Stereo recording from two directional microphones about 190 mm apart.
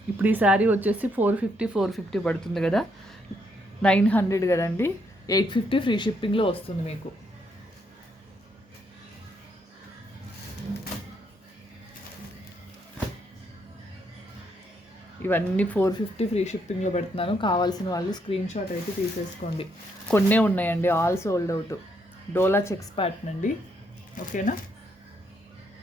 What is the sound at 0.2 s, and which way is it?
A woman's voice, 10° right (ahead or behind).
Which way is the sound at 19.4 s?
40° left (ahead or behind).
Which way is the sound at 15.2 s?
10° left (ahead or behind).